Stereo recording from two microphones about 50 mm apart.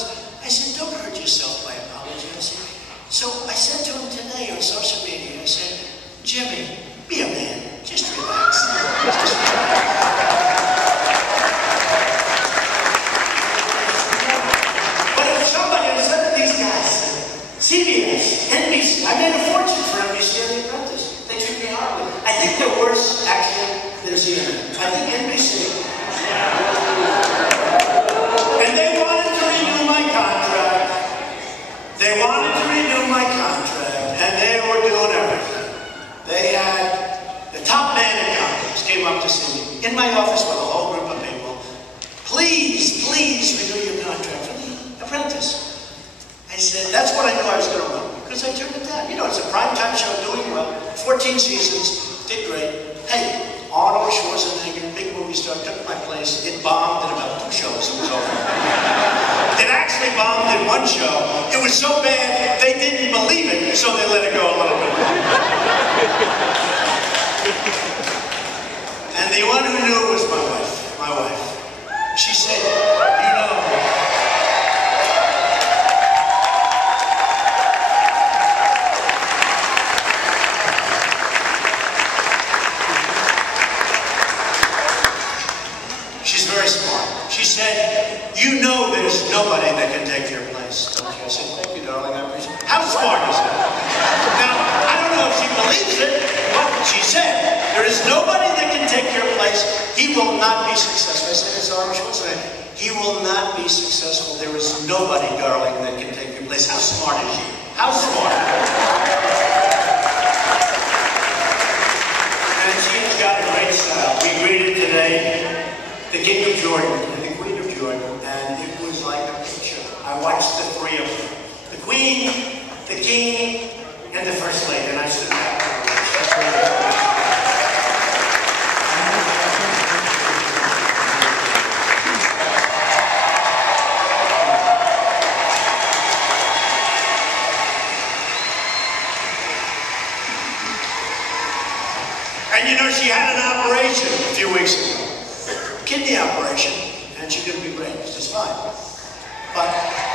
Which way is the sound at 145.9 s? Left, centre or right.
Centre.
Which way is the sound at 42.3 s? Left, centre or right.
Centre.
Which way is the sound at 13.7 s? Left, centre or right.
Left.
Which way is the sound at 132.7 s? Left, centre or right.
Left.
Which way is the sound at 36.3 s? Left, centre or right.
Left.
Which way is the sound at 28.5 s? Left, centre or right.
Left.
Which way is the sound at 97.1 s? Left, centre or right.
Centre.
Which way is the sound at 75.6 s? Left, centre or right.
Centre.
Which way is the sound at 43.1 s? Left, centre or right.
Centre.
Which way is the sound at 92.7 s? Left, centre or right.
Centre.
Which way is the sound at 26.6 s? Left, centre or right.
Centre.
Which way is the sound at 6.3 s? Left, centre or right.
Centre.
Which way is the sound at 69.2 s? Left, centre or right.
Centre.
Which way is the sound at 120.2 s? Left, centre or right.
Left.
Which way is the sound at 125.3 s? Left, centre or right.
Left.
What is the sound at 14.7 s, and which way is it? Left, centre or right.
Applause, centre.